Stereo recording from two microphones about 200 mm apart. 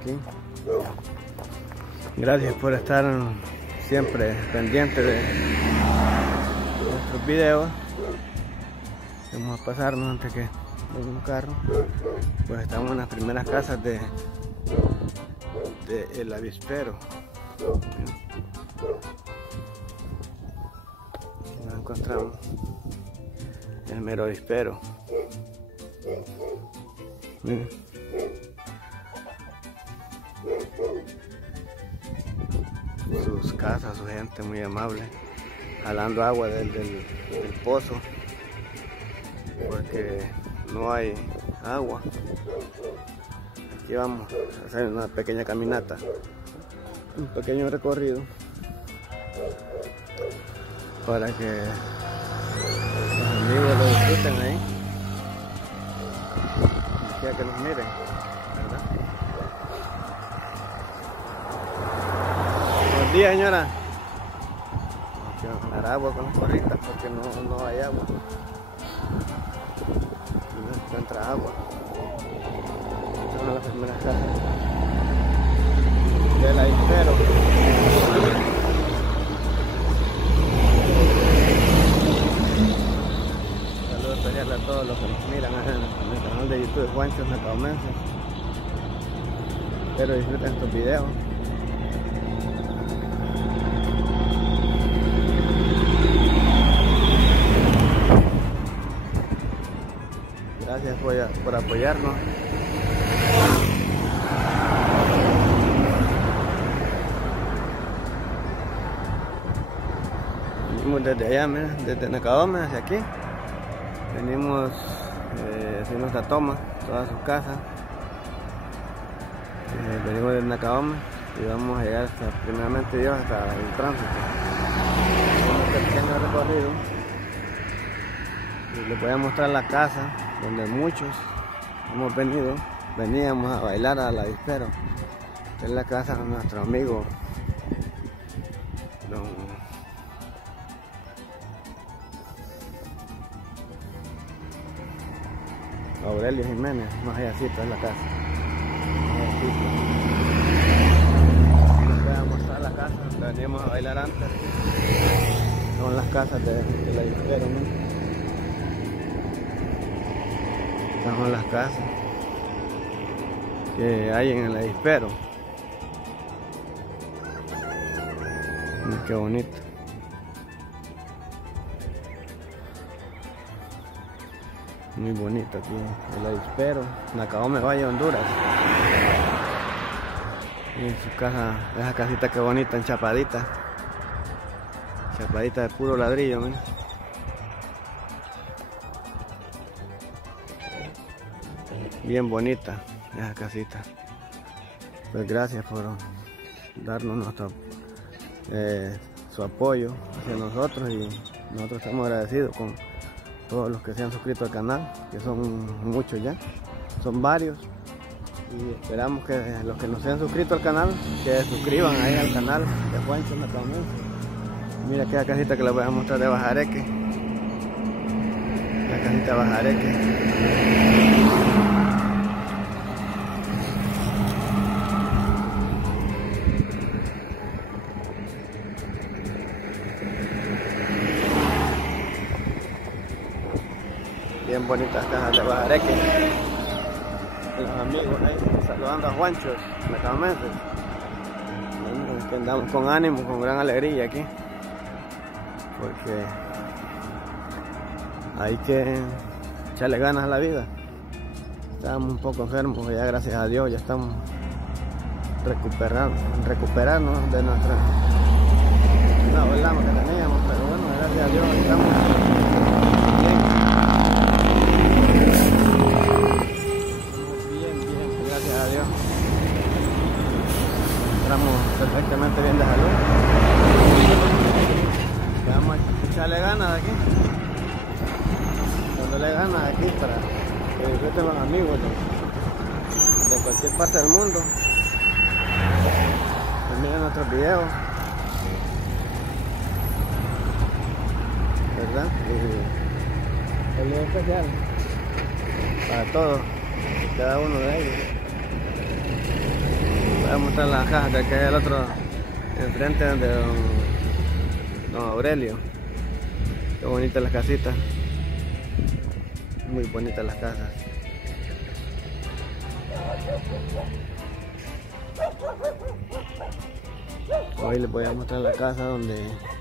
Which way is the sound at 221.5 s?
5° right (ahead or behind).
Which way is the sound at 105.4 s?
30° right (ahead or behind).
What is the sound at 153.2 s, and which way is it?
Speech, 5° right (ahead or behind).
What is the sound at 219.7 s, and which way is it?
Speech, 50° right (ahead or behind).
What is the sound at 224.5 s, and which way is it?
Vehicle, centre (ahead or behind).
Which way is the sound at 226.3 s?
50° left (ahead or behind).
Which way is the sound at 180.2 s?
20° right (ahead or behind).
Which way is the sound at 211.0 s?
30° right (ahead or behind).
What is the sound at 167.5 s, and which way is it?
Crowing, 20° right (ahead or behind).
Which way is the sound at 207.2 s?
20° right (ahead or behind).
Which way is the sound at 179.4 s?
Centre (ahead or behind).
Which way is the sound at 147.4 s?
40° right (ahead or behind).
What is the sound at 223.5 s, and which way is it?
Vehicle, 50° right (ahead or behind).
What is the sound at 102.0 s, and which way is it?
Vehicle, 50° right (ahead or behind).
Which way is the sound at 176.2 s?
25° right (ahead or behind).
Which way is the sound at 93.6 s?
25° right (ahead or behind).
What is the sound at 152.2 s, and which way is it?
Music, 20° left (ahead or behind).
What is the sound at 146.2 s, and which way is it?
Speech, 15° right (ahead or behind).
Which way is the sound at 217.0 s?
40° right (ahead or behind).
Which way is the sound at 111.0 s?
Centre (ahead or behind).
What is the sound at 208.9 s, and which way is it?
Speech, 20° right (ahead or behind).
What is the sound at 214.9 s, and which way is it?
Speech, 20° right (ahead or behind).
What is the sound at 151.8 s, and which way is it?
Vehicle, 20° left (ahead or behind).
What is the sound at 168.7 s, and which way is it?
Speech, 10° right (ahead or behind).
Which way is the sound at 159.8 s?
45° right (ahead or behind).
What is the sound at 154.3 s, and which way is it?
Vehicle, 45° right (ahead or behind).